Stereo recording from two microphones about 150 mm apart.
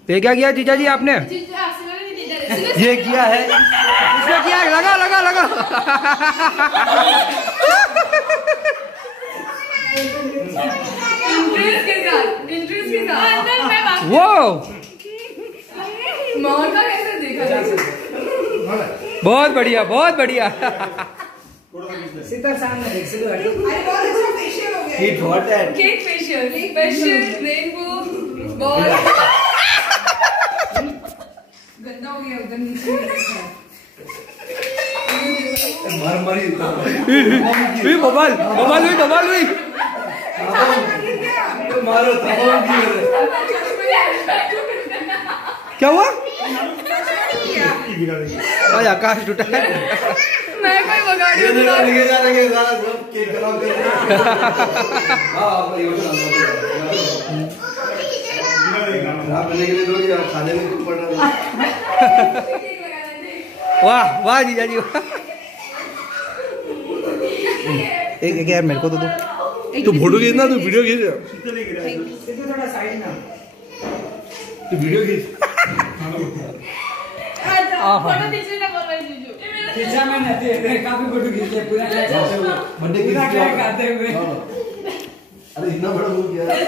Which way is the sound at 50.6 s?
25° right (ahead or behind).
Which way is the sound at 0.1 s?
5° right (ahead or behind).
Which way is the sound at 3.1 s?
20° right (ahead or behind).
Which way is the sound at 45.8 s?
15° right (ahead or behind).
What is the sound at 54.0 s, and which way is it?
Speech, 5° right (ahead or behind).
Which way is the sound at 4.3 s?
Centre (ahead or behind).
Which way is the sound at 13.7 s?
10° right (ahead or behind).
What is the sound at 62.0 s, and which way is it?
Speech, centre (ahead or behind).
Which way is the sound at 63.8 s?
Centre (ahead or behind).